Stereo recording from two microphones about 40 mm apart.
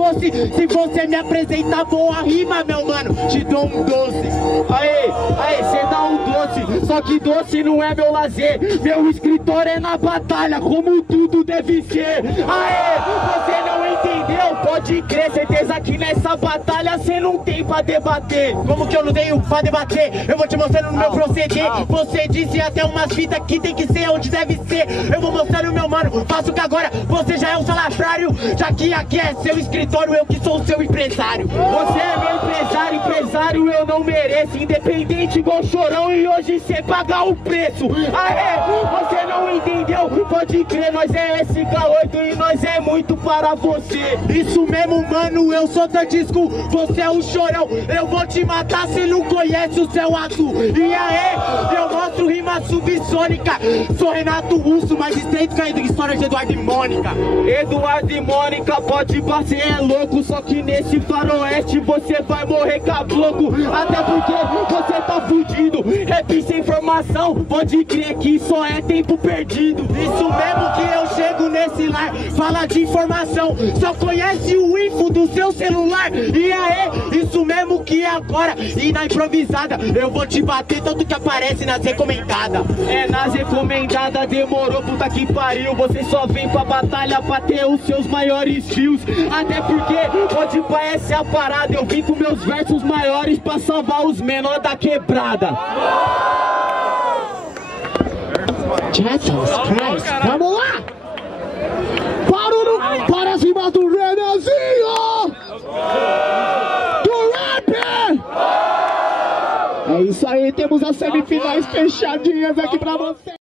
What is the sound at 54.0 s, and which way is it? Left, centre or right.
Speech, centre.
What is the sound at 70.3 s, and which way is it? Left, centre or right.
Speech, centre.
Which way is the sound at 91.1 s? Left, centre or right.
Centre.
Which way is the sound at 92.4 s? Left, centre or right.
Left.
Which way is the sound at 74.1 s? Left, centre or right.
Left.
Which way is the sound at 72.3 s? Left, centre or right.
Centre.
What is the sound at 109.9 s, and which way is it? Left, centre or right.
A man's voice, left.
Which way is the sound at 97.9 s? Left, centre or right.
Left.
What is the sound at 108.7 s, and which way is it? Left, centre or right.
Crowd, centre.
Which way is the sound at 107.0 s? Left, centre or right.
Left.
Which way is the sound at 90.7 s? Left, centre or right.
Left.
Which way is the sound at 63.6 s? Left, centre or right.
Left.